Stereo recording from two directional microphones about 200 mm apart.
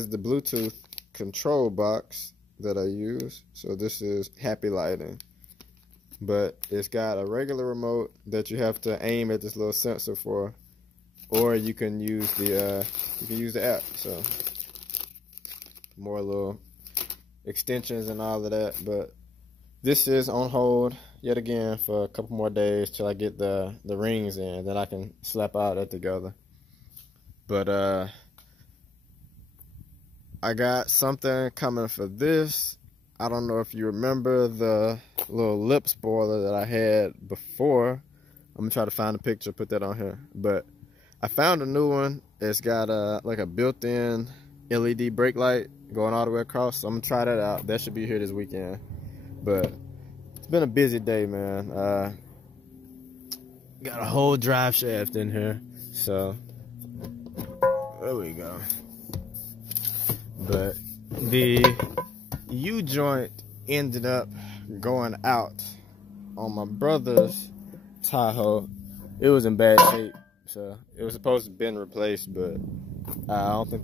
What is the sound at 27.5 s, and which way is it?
Speech, 5° right (ahead or behind).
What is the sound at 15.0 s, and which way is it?
Tearing, 15° left (ahead or behind).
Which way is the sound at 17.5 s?
5° left (ahead or behind).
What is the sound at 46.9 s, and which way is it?
Speech, 10° left (ahead or behind).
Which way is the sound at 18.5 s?
Centre (ahead or behind).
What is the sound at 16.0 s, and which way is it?
Speech, 10° right (ahead or behind).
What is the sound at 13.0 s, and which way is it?
Speech, 15° left (ahead or behind).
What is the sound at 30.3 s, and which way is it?
Speech, centre (ahead or behind).